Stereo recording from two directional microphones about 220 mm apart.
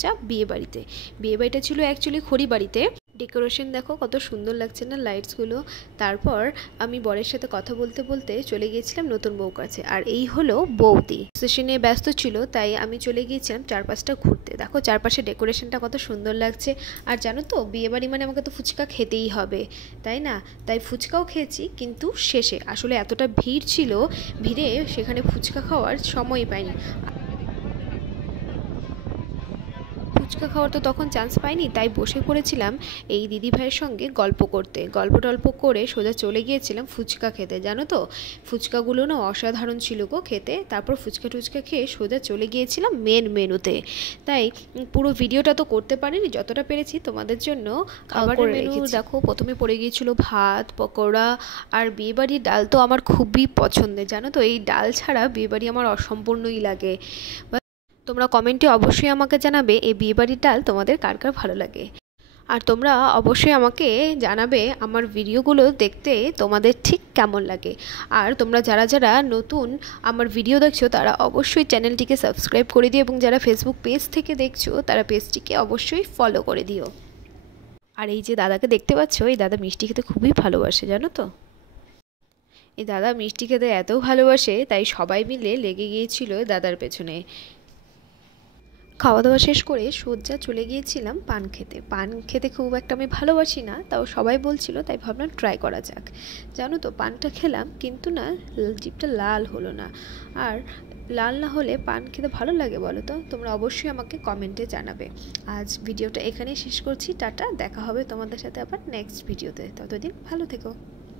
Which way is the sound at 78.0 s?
50° right (ahead or behind).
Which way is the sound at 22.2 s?
40° right (ahead or behind).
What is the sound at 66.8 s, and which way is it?
A woman's voice, 50° right (ahead or behind).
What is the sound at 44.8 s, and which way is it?
Speech, 40° right (ahead or behind).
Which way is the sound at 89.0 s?
50° right (ahead or behind).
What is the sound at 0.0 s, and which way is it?
Speech, 45° right (ahead or behind).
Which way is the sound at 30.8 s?
50° right (ahead or behind).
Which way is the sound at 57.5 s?
45° right (ahead or behind).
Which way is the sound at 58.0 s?
50° right (ahead or behind).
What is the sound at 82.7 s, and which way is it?
Speech, 45° right (ahead or behind).